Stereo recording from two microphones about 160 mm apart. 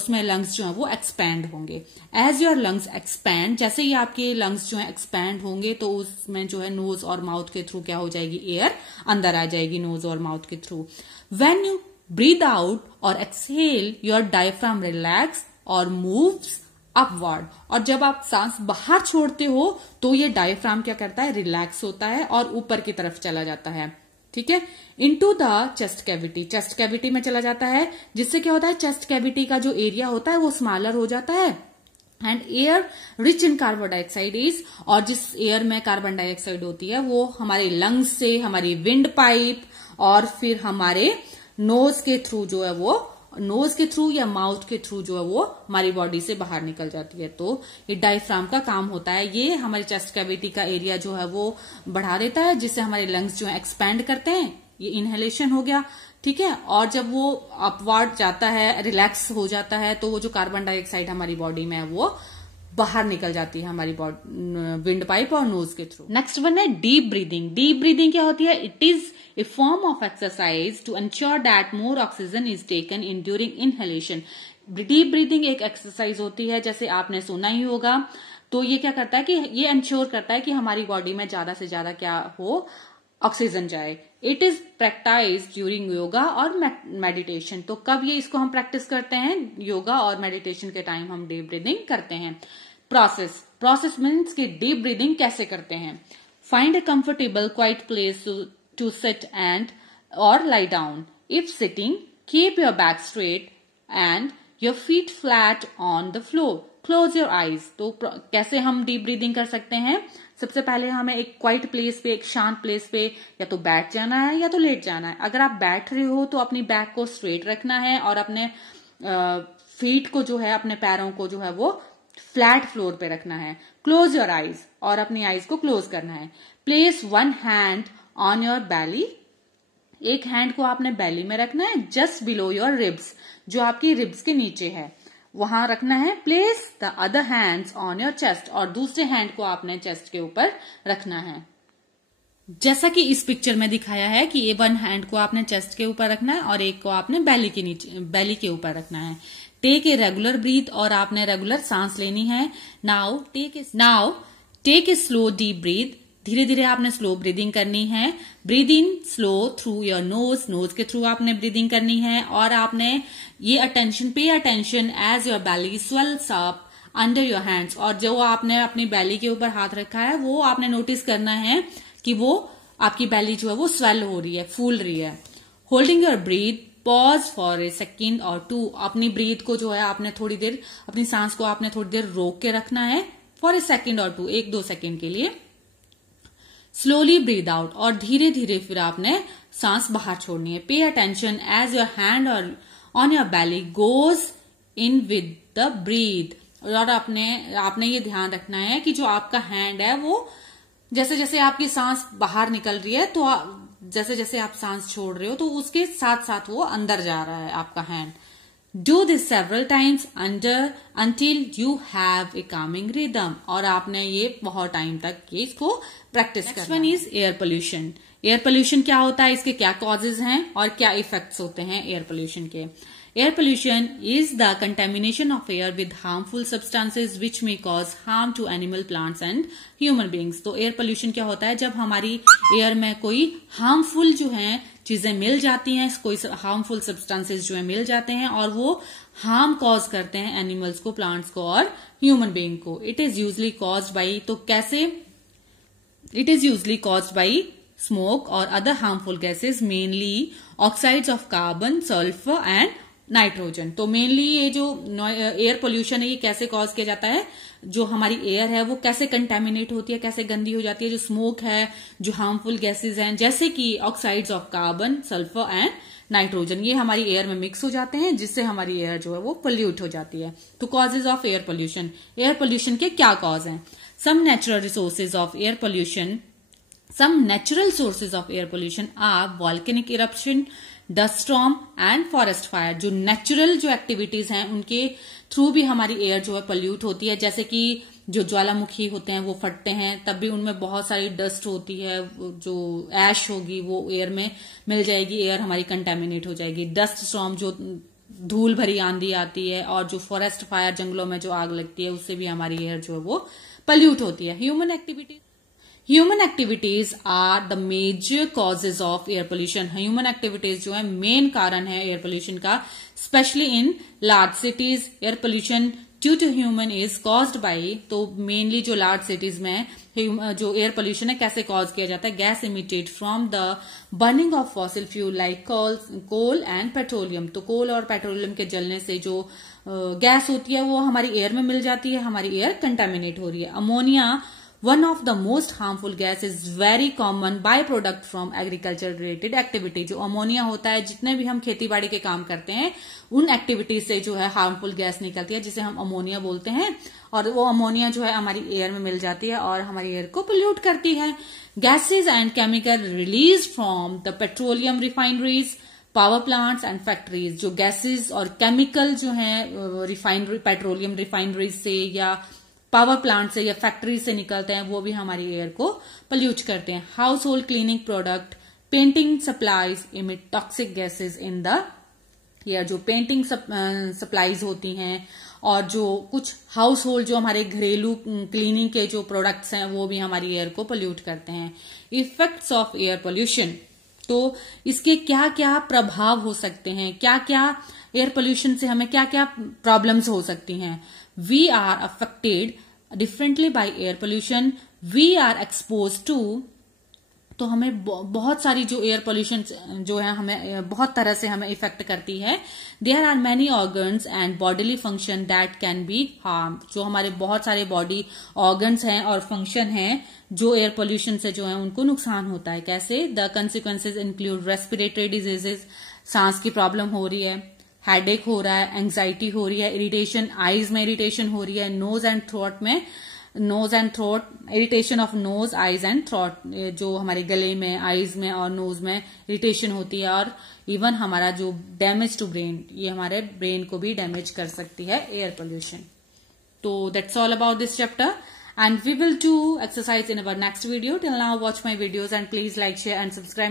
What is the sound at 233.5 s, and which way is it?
A woman's voice, 35° left (ahead or behind).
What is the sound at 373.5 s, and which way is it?
Speech, 20° left (ahead or behind).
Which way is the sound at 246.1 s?
45° left (ahead or behind).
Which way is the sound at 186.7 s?
35° left (ahead or behind).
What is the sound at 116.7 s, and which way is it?
Speech, 25° left (ahead or behind).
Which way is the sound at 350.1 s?
25° left (ahead or behind).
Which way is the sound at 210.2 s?
30° left (ahead or behind).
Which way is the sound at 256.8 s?
35° left (ahead or behind).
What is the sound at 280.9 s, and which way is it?
Speech, 40° left (ahead or behind).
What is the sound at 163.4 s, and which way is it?
Speech, 40° left (ahead or behind).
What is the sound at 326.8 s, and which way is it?
A woman's voice, 25° left (ahead or behind).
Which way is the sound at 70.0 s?
40° left (ahead or behind).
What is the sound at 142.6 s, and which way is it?
A woman's voice, 35° left (ahead or behind).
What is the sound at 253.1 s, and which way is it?
Speech, 35° left (ahead or behind).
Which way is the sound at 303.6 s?
25° left (ahead or behind).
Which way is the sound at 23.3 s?
25° left (ahead or behind).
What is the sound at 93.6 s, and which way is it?
A woman's voice, 30° left (ahead or behind).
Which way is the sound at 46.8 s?
25° left (ahead or behind).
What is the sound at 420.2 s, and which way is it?
Speech, 20° left (ahead or behind).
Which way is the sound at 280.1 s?
40° left (ahead or behind).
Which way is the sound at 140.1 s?
30° left (ahead or behind).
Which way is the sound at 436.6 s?
40° left (ahead or behind).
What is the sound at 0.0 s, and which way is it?
A woman's voice, 35° left (ahead or behind).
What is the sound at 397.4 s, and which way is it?
Speech, 30° left (ahead or behind).